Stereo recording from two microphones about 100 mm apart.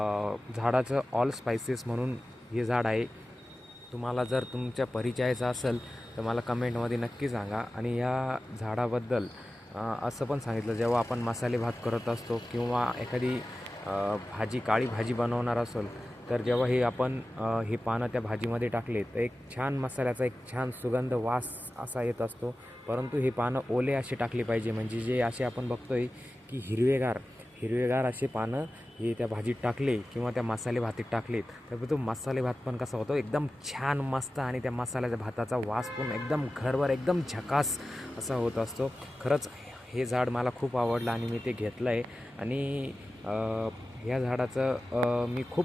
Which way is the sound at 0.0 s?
5° right (ahead or behind).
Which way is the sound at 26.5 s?
25° right (ahead or behind).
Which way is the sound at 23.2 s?
15° right (ahead or behind).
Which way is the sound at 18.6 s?
15° right (ahead or behind).